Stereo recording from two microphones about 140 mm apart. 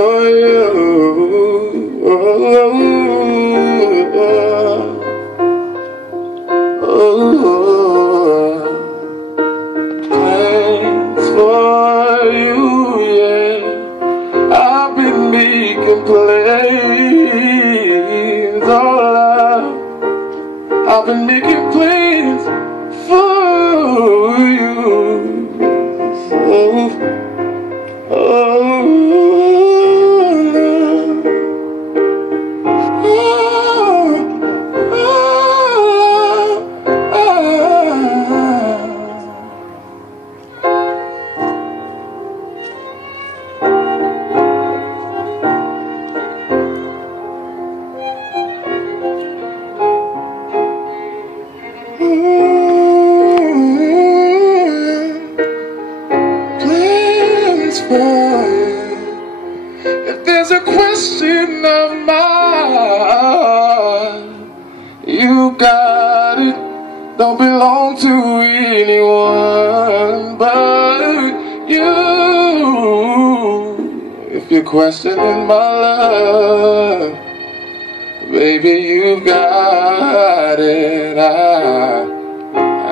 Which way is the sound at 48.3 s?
30° right (ahead or behind).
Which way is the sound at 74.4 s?
40° right (ahead or behind).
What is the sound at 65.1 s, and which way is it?
Music, 45° right (ahead or behind).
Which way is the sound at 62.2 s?
90° right.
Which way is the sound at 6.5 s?
45° right (ahead or behind).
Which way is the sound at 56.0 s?
90° right.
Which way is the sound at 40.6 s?
30° right (ahead or behind).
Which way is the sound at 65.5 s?
35° right (ahead or behind).